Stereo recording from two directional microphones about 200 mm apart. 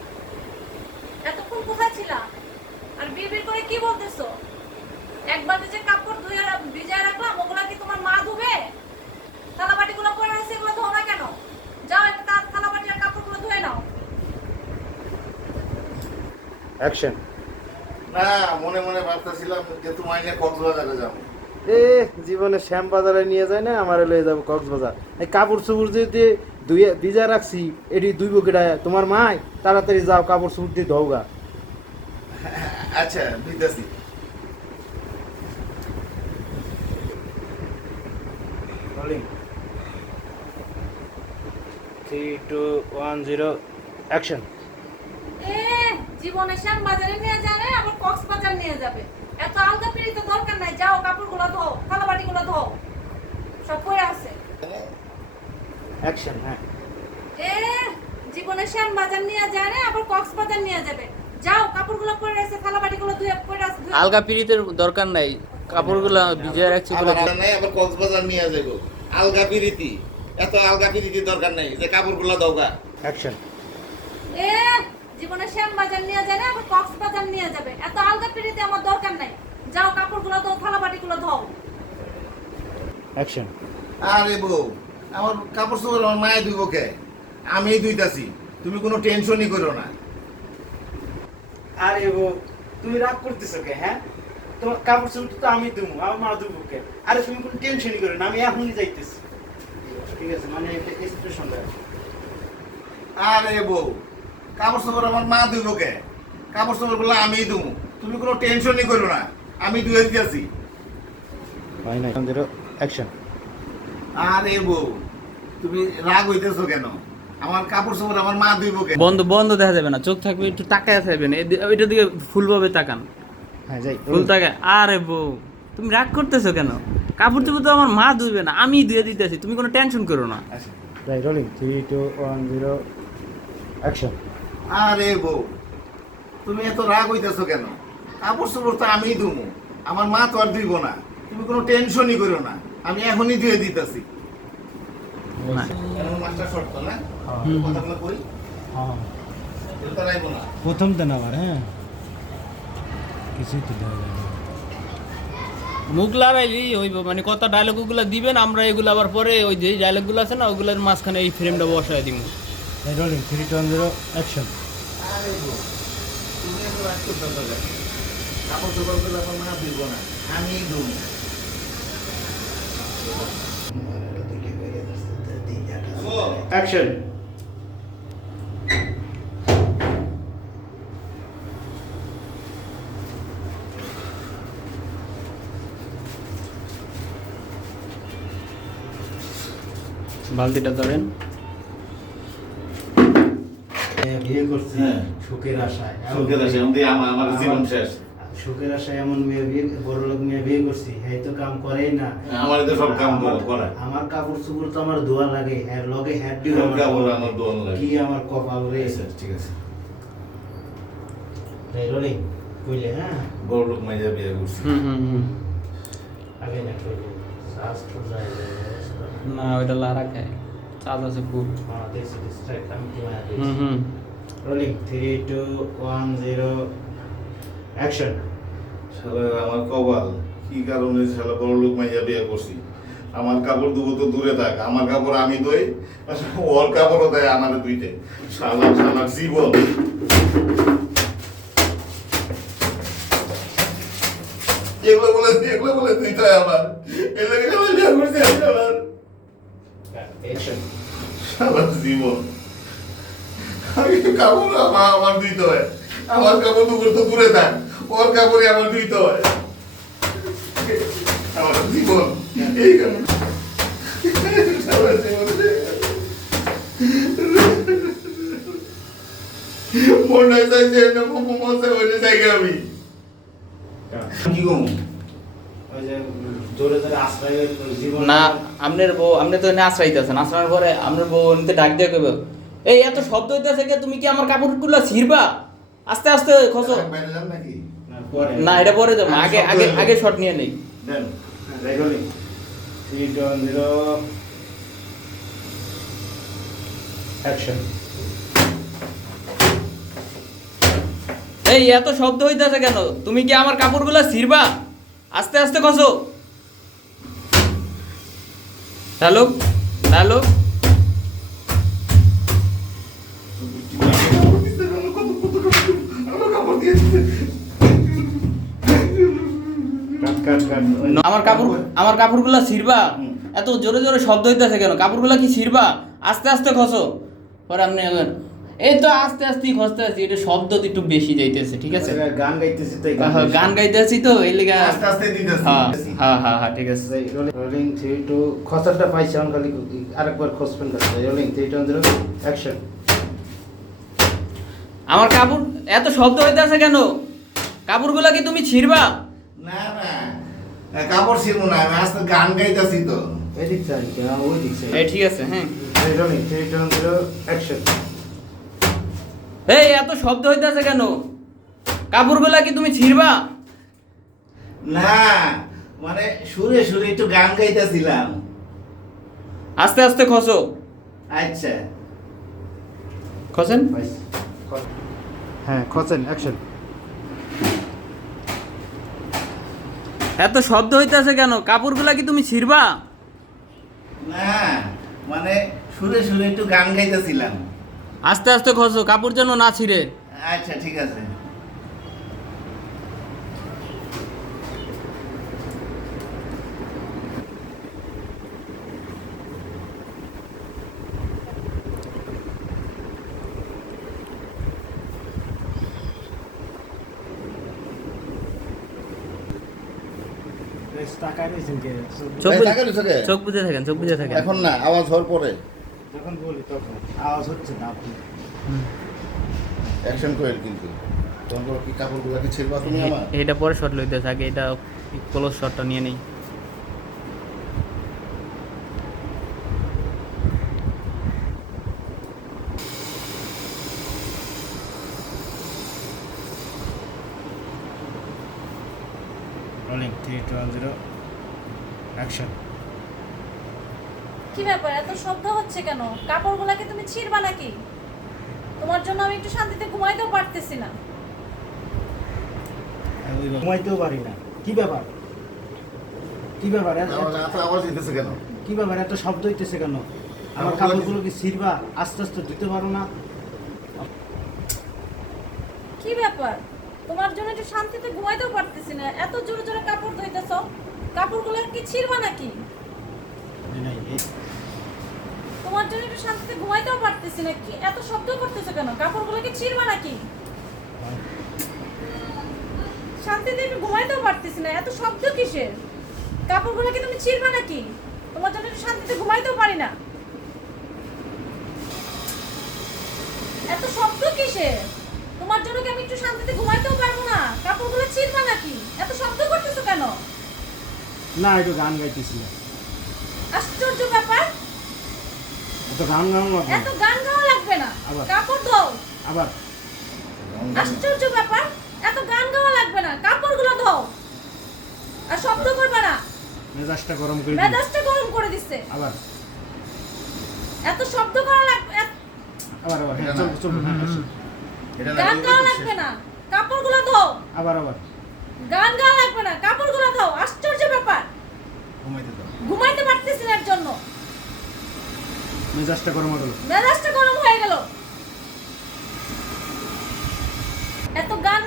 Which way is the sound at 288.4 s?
10° right (ahead or behind).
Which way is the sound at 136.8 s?
10° right (ahead or behind).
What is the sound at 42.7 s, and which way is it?
Speech, centre (ahead or behind).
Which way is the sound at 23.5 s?
10° right (ahead or behind).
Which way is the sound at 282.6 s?
15° right (ahead or behind).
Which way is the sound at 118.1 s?
10° right (ahead or behind).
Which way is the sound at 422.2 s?
15° right (ahead or behind).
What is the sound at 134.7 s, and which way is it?
A man's voice, 10° right (ahead or behind).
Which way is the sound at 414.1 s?
20° right (ahead or behind).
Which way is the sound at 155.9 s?
30° left (ahead or behind).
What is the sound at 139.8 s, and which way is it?
A man's voice, 10° right (ahead or behind).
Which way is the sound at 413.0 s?
10° right (ahead or behind).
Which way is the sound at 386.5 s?
15° right (ahead or behind).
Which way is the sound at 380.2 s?
10° right (ahead or behind).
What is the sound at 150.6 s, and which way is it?
Speech, 45° left (ahead or behind).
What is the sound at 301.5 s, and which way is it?
Speech, centre (ahead or behind).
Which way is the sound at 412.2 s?
10° right (ahead or behind).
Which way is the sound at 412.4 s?
25° right (ahead or behind).